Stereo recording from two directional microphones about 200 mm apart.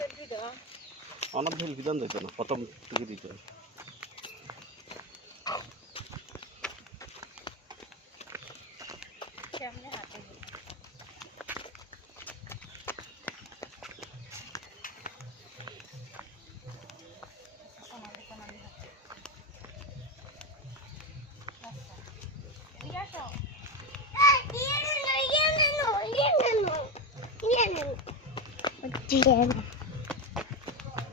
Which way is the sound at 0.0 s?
20° left (ahead or behind).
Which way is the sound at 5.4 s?
20° left (ahead or behind).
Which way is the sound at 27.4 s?
35° left (ahead or behind).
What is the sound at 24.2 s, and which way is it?
Child singing, 15° left (ahead or behind).